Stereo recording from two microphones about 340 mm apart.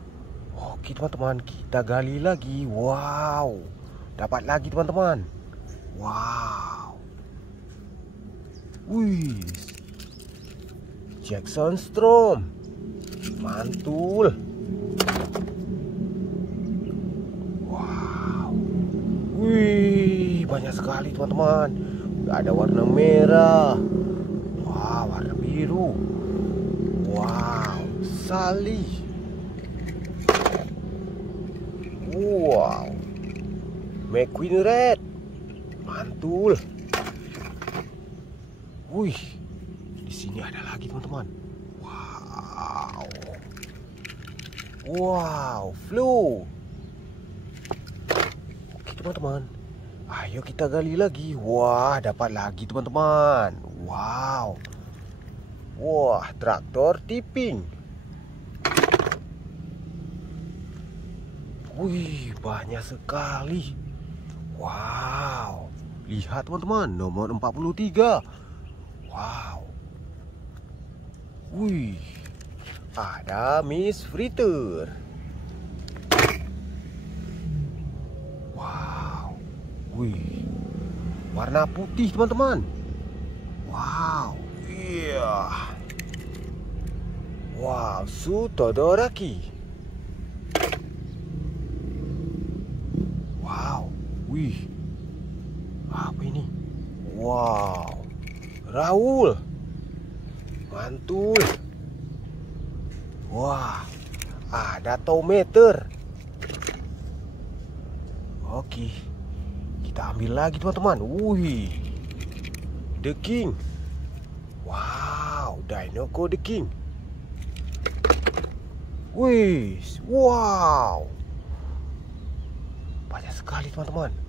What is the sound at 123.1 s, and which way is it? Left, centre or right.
Speech, centre.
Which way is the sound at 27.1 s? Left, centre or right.
Centre.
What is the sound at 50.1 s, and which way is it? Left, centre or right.
Speech, centre.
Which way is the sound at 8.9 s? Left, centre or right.
Centre.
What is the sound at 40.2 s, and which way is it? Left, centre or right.
Speech, centre.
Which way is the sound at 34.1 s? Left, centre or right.
Centre.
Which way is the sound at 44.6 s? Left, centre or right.
Centre.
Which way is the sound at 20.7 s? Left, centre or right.
Centre.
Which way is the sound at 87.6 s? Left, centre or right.
Centre.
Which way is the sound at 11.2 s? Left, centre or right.
Centre.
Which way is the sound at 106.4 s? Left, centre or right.
Right.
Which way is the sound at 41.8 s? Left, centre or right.
Centre.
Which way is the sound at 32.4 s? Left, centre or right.
Centre.